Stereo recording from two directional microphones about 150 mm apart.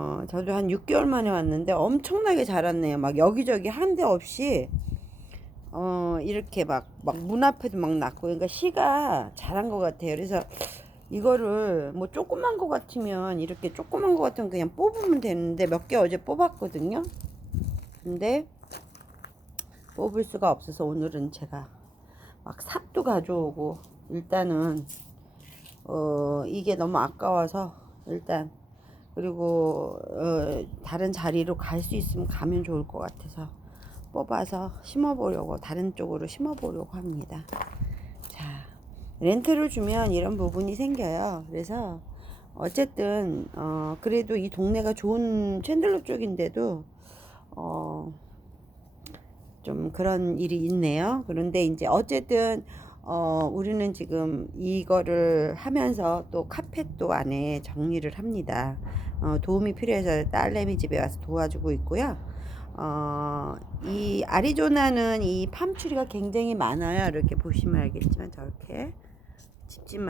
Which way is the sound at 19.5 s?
15° right (ahead or behind).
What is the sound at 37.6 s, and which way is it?
Speech, 70° left (ahead or behind).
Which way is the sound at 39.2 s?
10° right (ahead or behind).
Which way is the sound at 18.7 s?
90° left.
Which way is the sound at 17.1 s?
90° left.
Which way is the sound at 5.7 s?
10° right (ahead or behind).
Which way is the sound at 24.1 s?
10° right (ahead or behind).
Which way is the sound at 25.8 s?
5° right (ahead or behind).